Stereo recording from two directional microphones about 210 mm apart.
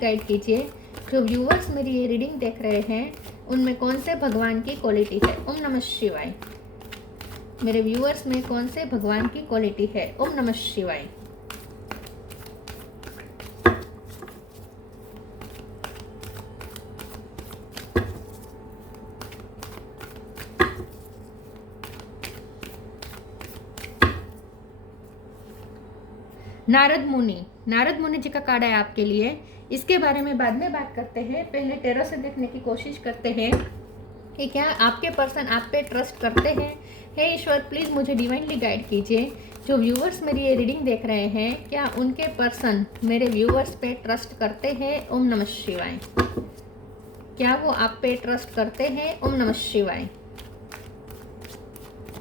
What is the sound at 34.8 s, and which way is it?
A woman's voice, 40° left (ahead or behind).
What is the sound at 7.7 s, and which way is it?
Speech, 40° left (ahead or behind).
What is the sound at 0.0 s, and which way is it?
A woman's voice, 45° left (ahead or behind).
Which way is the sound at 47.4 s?
45° left (ahead or behind).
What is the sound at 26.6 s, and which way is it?
A woman's voice, 50° left (ahead or behind).